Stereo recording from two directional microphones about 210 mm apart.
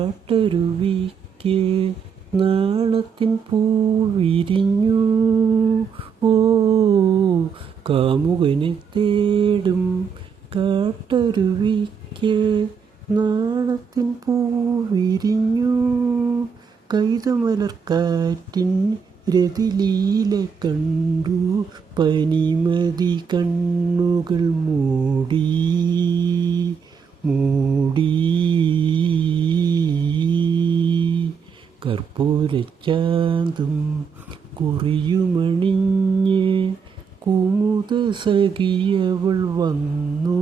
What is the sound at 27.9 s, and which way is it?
Mantra, 25° right (ahead or behind).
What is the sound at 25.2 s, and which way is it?
Mantra, 20° right (ahead or behind).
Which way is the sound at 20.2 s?
20° right (ahead or behind).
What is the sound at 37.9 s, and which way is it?
Speech, 20° right (ahead or behind).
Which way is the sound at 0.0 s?
25° right (ahead or behind).